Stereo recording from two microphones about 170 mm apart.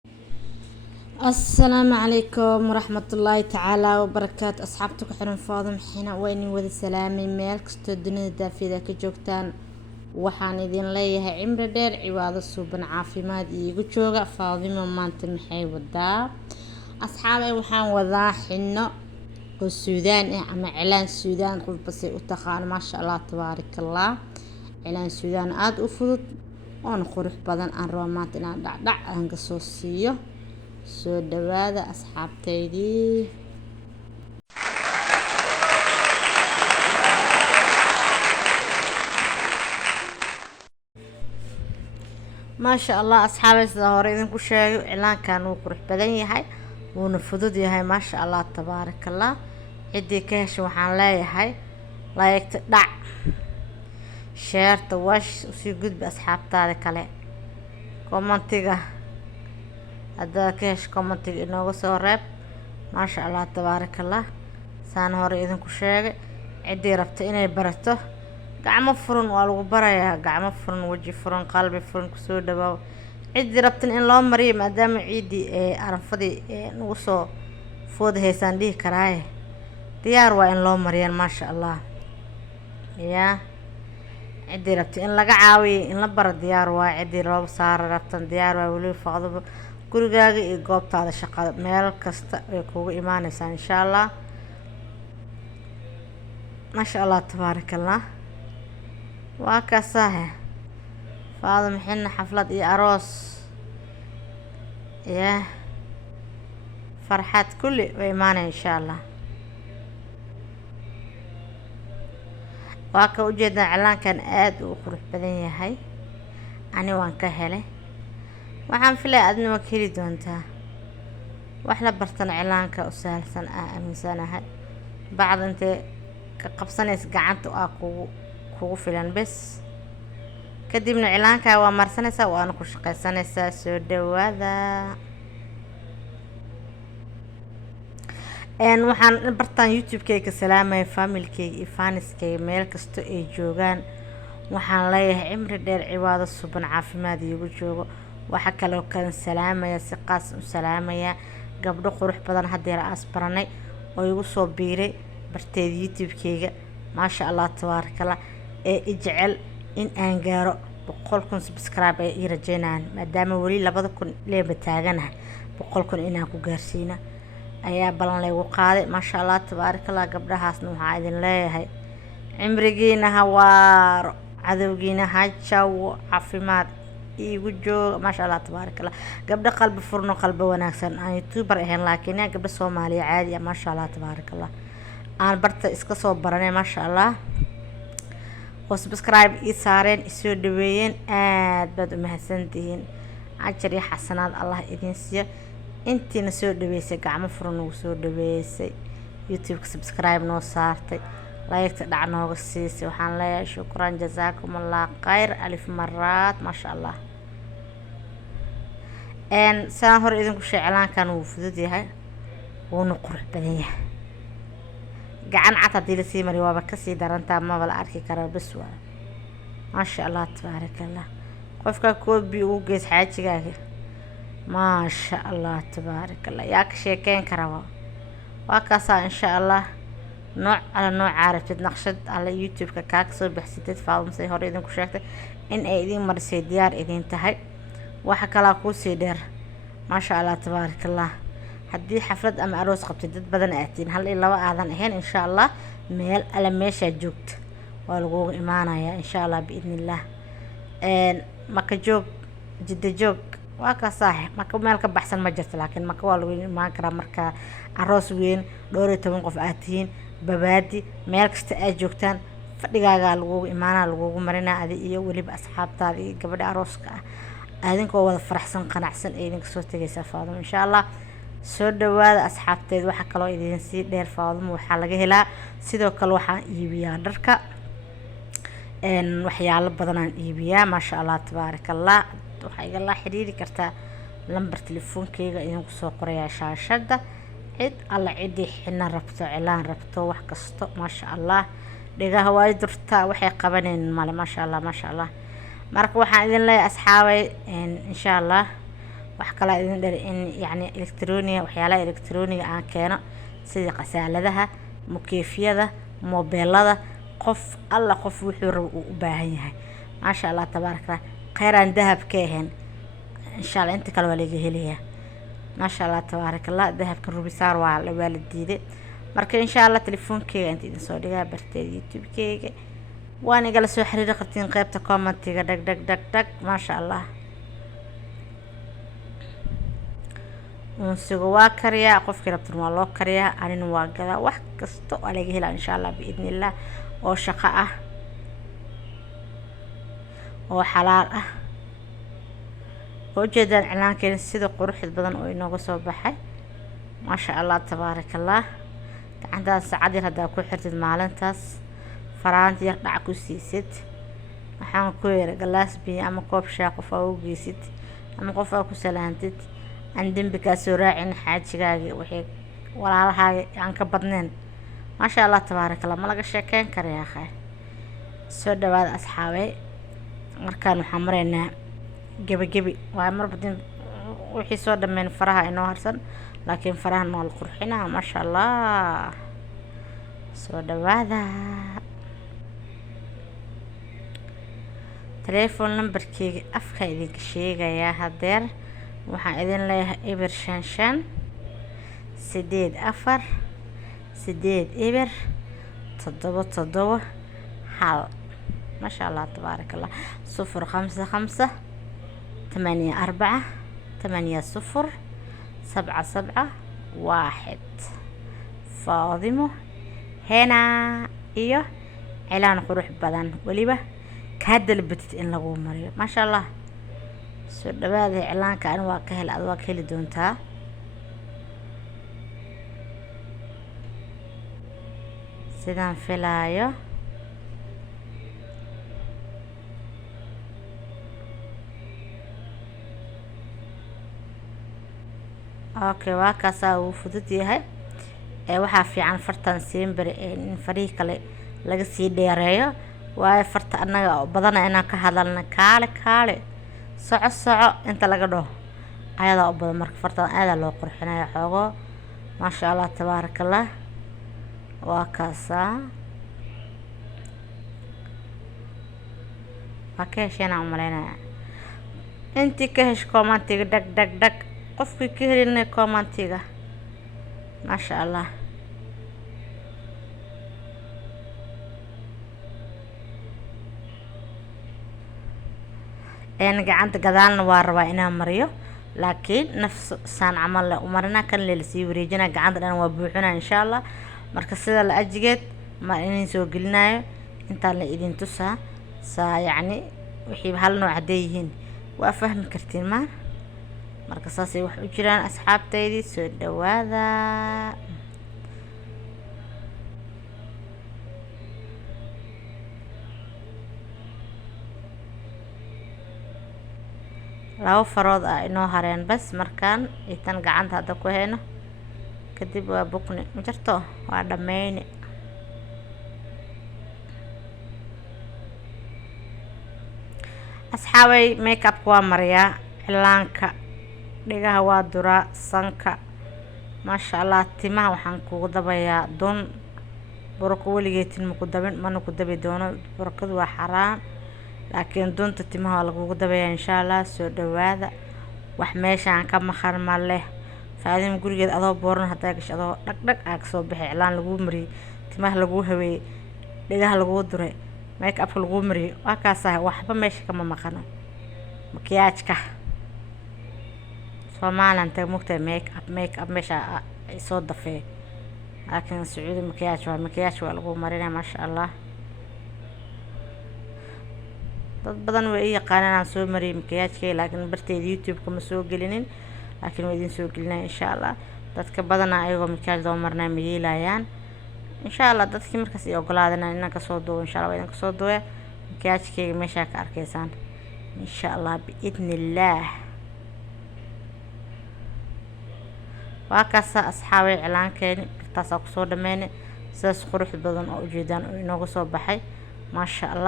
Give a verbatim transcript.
السلام عليكم ورحمة الله تعالى وبركاته. أصحابتك حرم فاضم حين وين وذا سلامي مالك استودنا دافيدا كجوكتان وحان إذن ليها عمر دير عواد الصوبن عافي مادي يقول فاضمة مانت محي ودا أصحابي وحان وذا حنو والسودان أما إعلان السودان قف بسيء وتخان ما شاء الله تبارك الله. إعلان السودان آد أفضل وأنا خروح بدن أن روماتنا دع دع أنقصوصية soo dhawaada asxaabtaydii. maasha allah asxaabay sida hore idinku sheego cilaankan uu qurux badan yahay wuuna fudud yahay maasha allah tabaarakallah. cidii ka hesho waxaan leeyahay like dhac share wash si gudbi asxaabtaada kale commentiga هذا كيش كومنتي إنه صورب ما شاء الله تبارك الله. سان هوري إذن كشاق عدي ربط إني برته قاعد فرن والو برايا قاعد فرن وجه فرن قلبي فرن كسود باو عدي ربط إن الله مريم ما دام عيدي عرفدي نوصو فود هيسان دي كراي ديار وإن الله مريم ما شاء الله يا عدي ربط إن لقى عاوي إن لبر ديار وعدي روب صار ربط ديار وولي فاضب gurigaaga iyo goobtaada shaqada meel kasta ay kugu imaanaysaa insha Allah. ma sha Allah tabarakallah. waa ka sahe faadam xilna xaflad iyo aroos ya farxad kulli way imaanay insha Allah. waa ka ujeedna cilaankan aad u qurux badan yahay ani waan ka helay waxaan filay adna waa keli doontaa wax la bartan cilaanka u saalsan ah aaminsanahay bacd intee ka qabsanays gacanta ah kugu kugu filan bas kadibna cilaanka waa marsanaysaa waana ku shaqaysanaysaa. soo dhawaada een waxaan bartaan youtube-kayga salaamay family-kayga iyo faniskayga meel kasta ay joogaan waxaan leeyahay cimri dheer ciwaado suban caafimaad iigu joogo. waxa kale oo kan salaamaya si qaas u salaamaya gabdho qurux badan hadeer aas baranay oo igu soo biiray barteed youtube-kayga ma sha Allah tabarakallah ee ijecel in aan gaaro boqol kun subscribe ay rajeynaan maadaama wali laba kun leeba taaganahay boqol kun inaan ku gaarsiina ayaa balan lagu qaaday maasha Allah tabaarakallah gabdhahaasna waxaa idin leeyahay cimrigiina ha waaro cadowgiina ha jawo caafimaad igu jooga maasha Allah tabaarakallah gabdha qalbi furno qalbi wanaagsan aan youtuber ahayn laakiin yaa gabdha Soomaaliya caadi ah maasha Allah tabaarakallah aan barta iska soo baranay maasha Allah oo subscribe ii saareen isoo dhaweeyeen aad baad u mahadsantihiin ajar iyo xasanaad Allah idin siiyo intiina soo dhaweysay gacmo furan ugu soo dhaweysay YouTube subscribe noo saartay like dhac nooga siisay waxaan leeyahay shukran jazaakumullah khayr alif maraat maasha Allah een saan hor idinku sheeclaankan uu fudud yahay oo qurux badan yahay gacan cad hadii la sii mariyo waaba ka sii darantaa ma wala arki karo bas waa maasha Allah tabaarakallah qofka koobi uu gees xaajigaaga maasha Allah tabaarakallah yaa ka sheekeen karaa waa kaasa insha Allah nooc ala nooc caarifid naqshad ala YouTube ka ka soo bixisay faamsay hore idin ku sheegtay in ay idin marsay diyaar idin tahay waxa kala ku sii dheer maasha Allah tabaarakallah hadii xaflad ama aroos qabtay dad badan aatiin hal iyo laba aadan ahayn insha Allah meel ala meesha joogto waa lagu imaanaya insha Allah biidnillah een maka joog jidda joog waa ka saax maka meel ka baxsan ma jirto laakiin maka waa lagu imaan karaa marka aroos weyn dhowr iyo toban qof aatiin babaadi meel kasta ay joogtaan fadhigaaga lagu imaana lagu marina adi iyo waliba asxaabtaada iyo gabadha arooska ah adinkoo wada faraxsan qanacsan ee idin soo tagaysa Faadimo insha Allah soo dhawaada asxaabteed waxa kale oo idin sii dheer Faadimo waxa laga helaa sidoo kale waxa iibiyaa dharka een waxyaalo badan aan iibiyaa maasha Allah tabaarakallah waxa iga la xiriiri kartaa lambar telefoonkeyga idin ku soo qoraya shaashada cid alla cidi xina rabto cilaan rabto wax kasto maasha Allah dhigaha way durta waxay qabaneen male maasha Allah maasha Allah marka waxaan idin leeyahay asxaabay in insha Allah wax kala idin dheer in yaani elektroniga waxyaalaha elektroniga aan keeno sida qasaaladaha mukeefiyada mobilada qof alla qof wuxuu rabo u baahan yahay maasha Allah tabaarakallah khayran dahab ka ahayn إن شاء الله أنت كلوا لقيه ليه ما شاء الله تبارك الله ذهب كروبي صار وعلى والدي مركز إن شاء الله تليفون كي أنت نصوريها برتدي يوتيوب كي وأنا جالس أحرر قطين قيبت كومنت دك دك دك دك ما شاء الله ونسقوا كريا قف كربت المالو كريا أنا نواجه واحد قصته عليه لا إن شاء الله بإذن الله أو شقاء أو حلال وجد الإعلان كان السيد قروح بدن أو إنه صباحي ما شاء الله تبارك الله عندها سعادة هذا كل حرت المعلنتاس فرانتي يقطع كوسيست waxaan ku yeeray galaas biyo ama koob shaah qof oo geesid ama qof oo ku salaantid aan dambi ka soo raacin xaajigaaga wixii walaalahaaga aan ka badneen ma sha Allah tabaaraka Allah ma laga sheekeen karo yaa akhay soo dhawaad asxaabay markaan waxaan mareynaa gabagabi waa mar badan wixii soo dhameen faraha inoo harsan laakiin faraha nool qurxina ma sha Allah soo dhawaada تليفون نمبر كي أفكا إذن كشيغا يا هادير وحا إذن ليها إبر شانشان سديد أفر سديد إبر تضوى تضوى حال ما شاء الله تبارك الله صفر خمسة خمسة ثمانية أربعة ثمانية صفر سبعة سبعة واحد فاضمه هنا إيوه إعلان قروح بدن وليبه كهذا اللي بتت إن لغو مريم ما شاء الله سو دبادي إعلان كأن واكهل أدواك هلي دونتا سيدان فلايو اوكي واكاسا وفدتي هاي اي waxaa fiican fartan simber in fariiq kale laga sii dheereeyo waa farta anaga badan inaan ka hadalna kaale kaale soco soco inta laga dhaho ayada oo badan marka farta aad loo qurxinayo xoogo ma sha Allah tabarakallah waa kaasa akeeshana umalena intii ka hesh commentiga dag dag dag qofkii ka helina commentiga ma sha Allah أنا قعدت قدالنا واربا إنا مريو لكن نفس سان عمل ومرنا كان للسي وريجنا قعدنا وبوحنا إن شاء الله مركز سيدا لأجيت ما إني سو قلنا إنت اللي إذن تسا سا يعني وحي بهالنوع عديهن وأفهم كرتين ما مركز ساسي وحي جيران أصحاب تايدي سو دواذا لو فرض إنه هرين بس مركان يتنقع عند هذا كوهنا كدب وبقني مجرته وعلى ميني أصحابي ميك اب كوا مريا إعلانك ديغا وادورا سانكا ما شاء الله تيما وحان كودبايا دون بركو وليتين مقدمين ما نقدبي دونه بركض وحرام لكن دون تتمها لغو دبايا إن شاء الله سو دواذا وحميشا عن كم مخار ماله فهذه مقول جد أضو بورن هتاكش أضو دك دك أكسو بحي إعلان لغو مري تمها لغو هوي لغاها لغو دري ميك أب لغو مري وكاسا وحبا ميشا كما مخانا مكياجكا فمانا انت مكتا ميك أب ميك أب ميشا يصود دفي لكن السعودي مكياج والمكياج والغو مرينا ما شاء الله dad badan way yaqaanaan soo maray makiyaajkay laakiin barteed YouTube kama soo gelinin laakiin way idin soo gelinaa insha Allah dadka badan ayagoo makiyaaj doo marnaa meelayaan insha Allah dadkii markaas ay ogolaadana inaan ka soo doo insha Allah inaan ka soo doo makiyaajkay meesha ka arkaysaan insha Allah biidnillah waa kaasa asxaabay iclaankeen taas oo soo dhameeyay sidaas qurux badan oo ujeedaan oo inooga soo baxay ma sha Allah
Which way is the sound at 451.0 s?
15° left (ahead or behind).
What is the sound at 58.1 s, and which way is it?
A woman's voice, 20° left (ahead or behind).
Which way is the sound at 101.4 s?
20° left (ahead or behind).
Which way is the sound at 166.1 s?
20° left (ahead or behind).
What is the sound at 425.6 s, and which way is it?
Speech, 15° left (ahead or behind).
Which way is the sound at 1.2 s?
30° left (ahead or behind).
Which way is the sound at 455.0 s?
15° left (ahead or behind).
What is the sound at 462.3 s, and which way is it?
A woman's voice, 15° left (ahead or behind).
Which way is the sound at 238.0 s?
20° left (ahead or behind).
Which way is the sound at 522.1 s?
15° left (ahead or behind).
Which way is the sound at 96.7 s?
20° left (ahead or behind).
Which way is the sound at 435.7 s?
15° left (ahead or behind).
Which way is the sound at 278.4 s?
15° left (ahead or behind).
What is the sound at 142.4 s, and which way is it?
A woman's voice, 20° left (ahead or behind).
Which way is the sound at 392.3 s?
20° left (ahead or behind).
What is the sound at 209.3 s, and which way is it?
A woman's voice, 20° left (ahead or behind).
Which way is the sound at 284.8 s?
15° left (ahead or behind).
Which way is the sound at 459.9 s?
15° left (ahead or behind).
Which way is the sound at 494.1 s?
15° left (ahead or behind).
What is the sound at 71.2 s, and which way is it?
A woman's voice, 20° left (ahead or behind).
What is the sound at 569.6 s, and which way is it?
Speech, 15° left (ahead or behind).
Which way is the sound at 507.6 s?
15° left (ahead or behind).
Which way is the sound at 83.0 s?
20° left (ahead or behind).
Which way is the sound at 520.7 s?
15° left (ahead or behind).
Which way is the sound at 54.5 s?
25° left (ahead or behind).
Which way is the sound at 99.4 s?
25° left (ahead or behind).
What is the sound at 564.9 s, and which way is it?
Speech, 15° left (ahead or behind).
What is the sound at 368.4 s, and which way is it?
Speech, 15° left (ahead or behind).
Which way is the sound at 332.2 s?
15° left (ahead or behind).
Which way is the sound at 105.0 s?
20° left (ahead or behind).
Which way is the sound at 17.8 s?
15° left (ahead or behind).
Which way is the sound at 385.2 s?
15° left (ahead or behind).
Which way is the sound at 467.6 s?
15° left (ahead or behind).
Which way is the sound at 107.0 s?
20° left (ahead or behind).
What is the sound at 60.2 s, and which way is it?
A woman's voice, 25° left (ahead or behind).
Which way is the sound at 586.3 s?
15° left (ahead or behind).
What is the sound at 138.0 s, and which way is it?
A woman's voice, 20° left (ahead or behind).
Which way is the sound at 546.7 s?
15° left (ahead or behind).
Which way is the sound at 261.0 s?
15° left (ahead or behind).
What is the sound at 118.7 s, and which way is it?
A woman's voice, 20° left (ahead or behind).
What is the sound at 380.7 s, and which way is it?
A woman's voice, 15° left (ahead or behind).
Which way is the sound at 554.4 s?
15° left (ahead or behind).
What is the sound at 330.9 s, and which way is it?
A woman's voice, 15° left (ahead or behind).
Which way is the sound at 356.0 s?
15° left (ahead or behind).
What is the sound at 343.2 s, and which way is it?
Speech, 15° left (ahead or behind).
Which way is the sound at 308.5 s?
15° left (ahead or behind).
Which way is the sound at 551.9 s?
15° left (ahead or behind).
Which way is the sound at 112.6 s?
20° left (ahead or behind).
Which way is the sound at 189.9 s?
20° left (ahead or behind).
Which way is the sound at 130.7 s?
20° left (ahead or behind).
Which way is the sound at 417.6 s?
15° left (ahead or behind).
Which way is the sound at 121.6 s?
20° left (ahead or behind).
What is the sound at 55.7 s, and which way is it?
A woman's voice, 25° left (ahead or behind).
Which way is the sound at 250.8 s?
15° left (ahead or behind).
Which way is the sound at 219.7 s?
20° left (ahead or behind).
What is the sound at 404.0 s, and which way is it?
Speech, 15° left (ahead or behind).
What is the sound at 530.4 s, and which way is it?
Speech, 15° left (ahead or behind).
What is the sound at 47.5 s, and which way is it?
A woman's voice, 25° left (ahead or behind).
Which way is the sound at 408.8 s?
15° left (ahead or behind).